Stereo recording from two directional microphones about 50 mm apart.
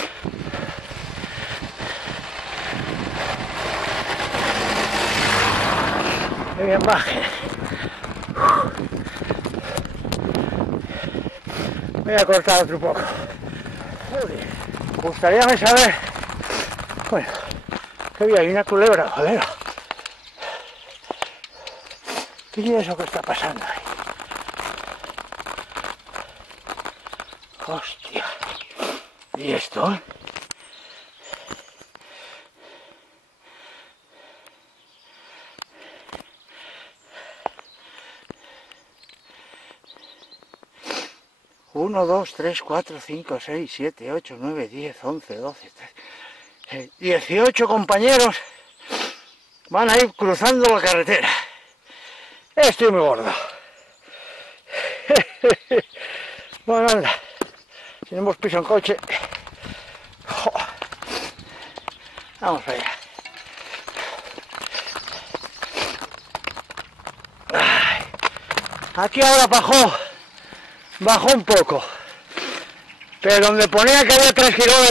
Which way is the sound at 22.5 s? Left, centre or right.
Centre.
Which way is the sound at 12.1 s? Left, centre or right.
Right.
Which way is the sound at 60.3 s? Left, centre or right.
Centre.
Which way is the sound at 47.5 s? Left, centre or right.
Centre.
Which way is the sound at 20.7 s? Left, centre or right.
Centre.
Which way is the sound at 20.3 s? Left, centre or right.
Centre.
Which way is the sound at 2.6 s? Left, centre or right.
Centre.